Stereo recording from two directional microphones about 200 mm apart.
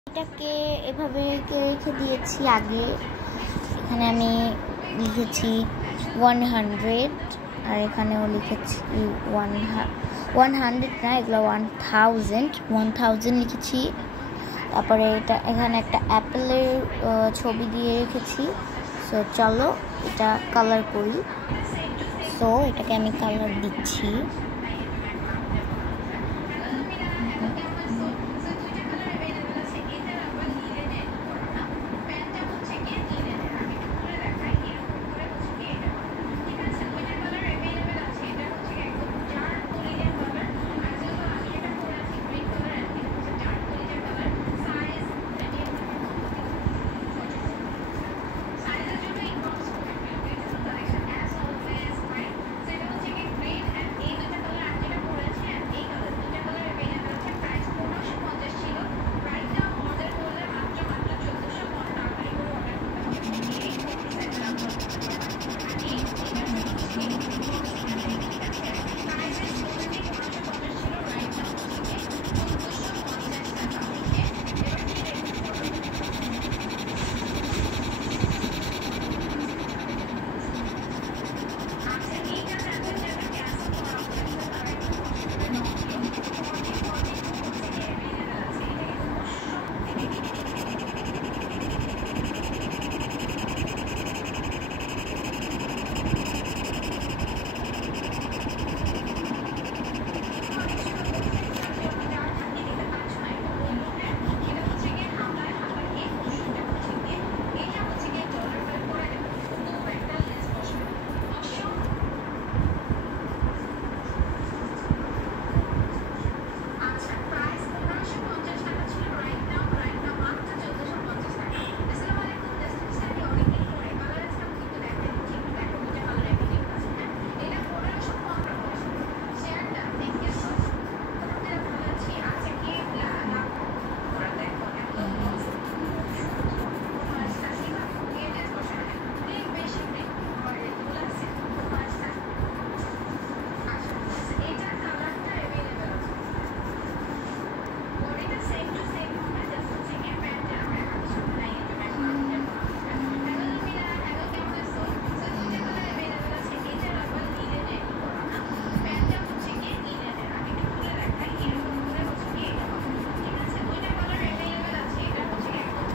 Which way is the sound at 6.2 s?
20° right (ahead or behind).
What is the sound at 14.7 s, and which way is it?
Child singing, 15° right (ahead or behind).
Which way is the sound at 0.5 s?
10° right (ahead or behind).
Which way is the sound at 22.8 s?
25° right (ahead or behind).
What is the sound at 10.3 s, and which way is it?
Child singing, 15° right (ahead or behind).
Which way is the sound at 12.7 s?
20° right (ahead or behind).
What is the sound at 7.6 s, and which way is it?
Child singing, 15° right (ahead or behind).